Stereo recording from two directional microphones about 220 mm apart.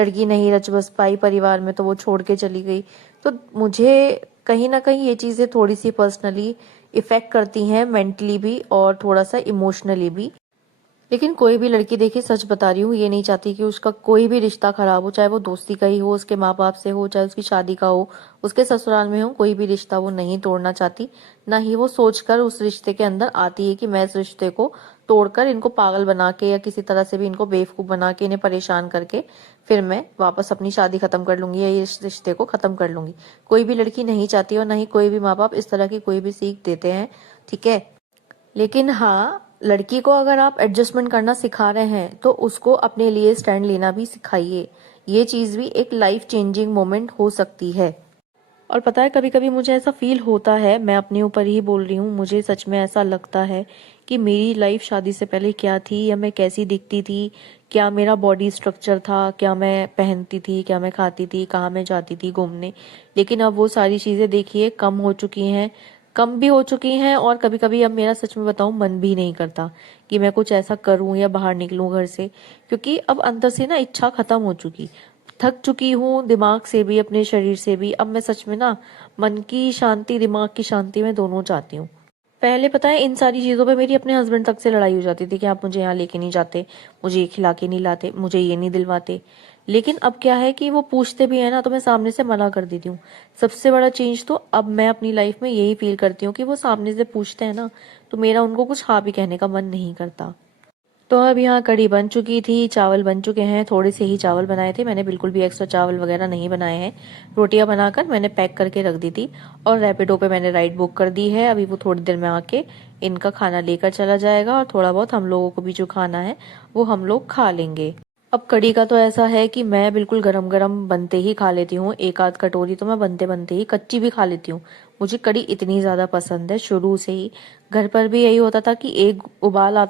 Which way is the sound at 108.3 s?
25° right (ahead or behind).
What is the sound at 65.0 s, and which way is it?
Speech, 25° right (ahead or behind).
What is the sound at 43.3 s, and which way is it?
A woman's voice, 30° right (ahead or behind).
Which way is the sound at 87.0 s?
25° right (ahead or behind).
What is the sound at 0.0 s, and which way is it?
A woman's voice, 30° right (ahead or behind).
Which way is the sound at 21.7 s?
30° right (ahead or behind).